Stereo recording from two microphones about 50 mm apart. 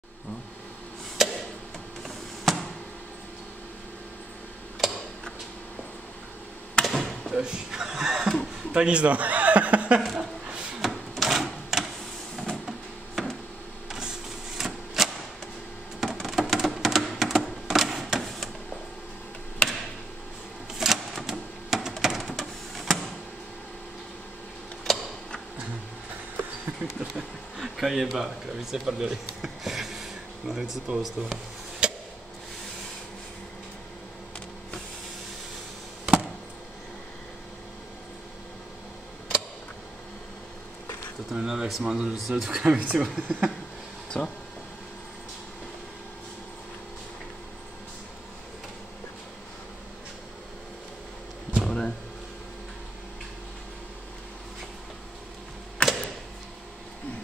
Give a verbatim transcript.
Tak nic no. Kajeba, krabice v prdeli. No, co to bylo z toho? To nevím, jak se mám dostat tu krabici. Co? Dobré.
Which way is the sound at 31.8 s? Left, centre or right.
Centre.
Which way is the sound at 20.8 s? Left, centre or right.
Centre.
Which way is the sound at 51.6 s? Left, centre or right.
Centre.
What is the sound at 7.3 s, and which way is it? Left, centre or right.
Chuckle, centre.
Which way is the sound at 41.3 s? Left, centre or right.
Centre.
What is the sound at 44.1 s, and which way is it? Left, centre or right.
Speech, left.